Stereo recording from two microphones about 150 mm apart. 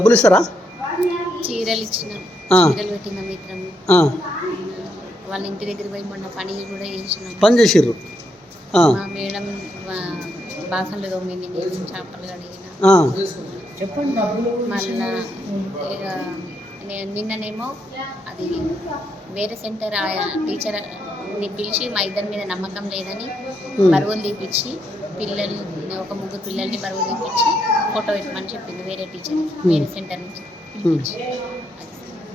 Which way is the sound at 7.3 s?
Centre (ahead or behind).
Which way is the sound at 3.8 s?
5° left (ahead or behind).